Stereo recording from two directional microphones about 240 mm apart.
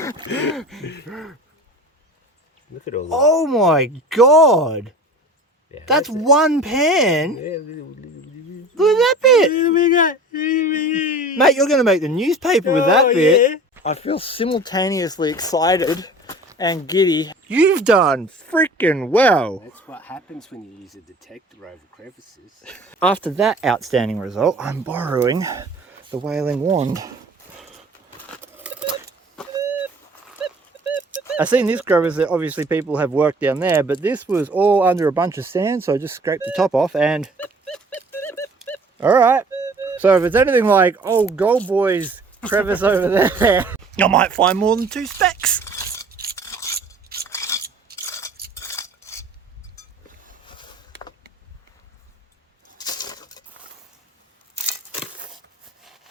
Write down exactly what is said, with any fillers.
Look at all that. Oh my God. Yeah, that's, that's one pan. Yeah, little, little, little, look at that bit. Little bigger, little bigger. Mate, you're going to make the newspaper with oh, that bit. Yeah. I feel simultaneously excited and giddy. You've done freaking well. That's what happens when you use a detector over crevices. After that outstanding result, I'm borrowing the whaling wand. I seen this crevice that obviously people have worked down there, but this was all under a bunch of sand, so I just scraped the top off and... Alright. So if it's anything like old Gold Boy's crevice over there, I might find more than two specks.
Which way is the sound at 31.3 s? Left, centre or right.
Centre.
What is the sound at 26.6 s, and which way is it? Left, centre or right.
Speech, right.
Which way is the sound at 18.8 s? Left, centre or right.
Centre.